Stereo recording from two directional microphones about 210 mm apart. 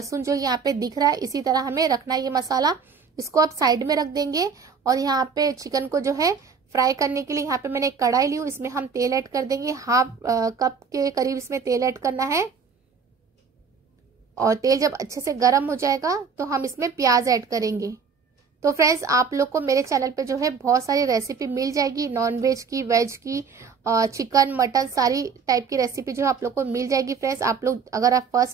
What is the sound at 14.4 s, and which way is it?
Speech, 15° right (ahead or behind).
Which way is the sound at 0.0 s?
15° right (ahead or behind).